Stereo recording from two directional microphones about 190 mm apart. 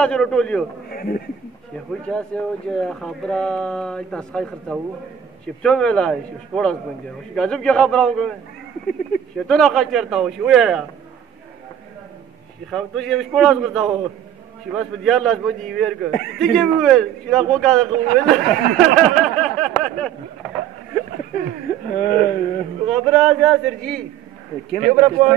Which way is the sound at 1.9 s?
5° left (ahead or behind).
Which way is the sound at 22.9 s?
Centre (ahead or behind).